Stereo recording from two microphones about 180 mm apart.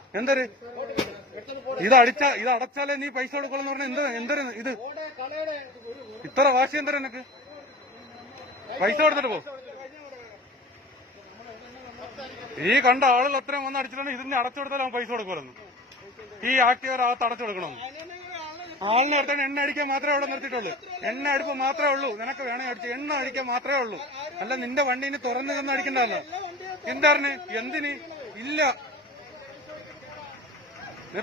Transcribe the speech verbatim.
എന്തൊരു ഇത് അടിച്ചാ ഇത് അടച്ചാലേ നീ പൈസ കൊടുക്കുള്ളൂ പറഞ്ഞ എന്താ എന്തൊരു ഇത് ഇത്ര വാശി എന്താ നിനക്ക്? പൈസ കൊടുത്തിട്ട് പോ. ഈ കണ്ട ആളുകൾ അത്രയും വന്ന് അടിച്ചിട്ടാണ് ഇതിന് അടച്ചു കൊടുത്താലും അവൻ പൈസ കൊടുക്കുമായിരുന്നു. ഈ ആക്ടിവരകത്ത് അടച്ചു കൊടുക്കണം. ആളിനെ നിർത്താൻ എണ്ണ അടിക്കാൻ മാത്രമേ അവിടെ നിർത്തിയിട്ടുള്ളൂ. എണ്ണ അടിപ്പ് മാത്രമേ ഉള്ളൂ. നിനക്ക് വേണമെങ്കിൽ അടിച്ച് എണ്ണ അടിക്കാൻ മാത്രമേ ഉള്ളൂ. അല്ല നിന്റെ വണ്ടിന് തുറന്നു നിന്ന് അടിക്കണ്ടല്ലോ. എന്താറിന് എന്തിന് ഇല്ല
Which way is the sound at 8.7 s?
60° right (ahead or behind).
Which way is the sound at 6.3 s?
60° right (ahead or behind).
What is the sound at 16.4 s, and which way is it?
A man's voice, 50° right (ahead or behind).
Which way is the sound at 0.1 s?
55° right (ahead or behind).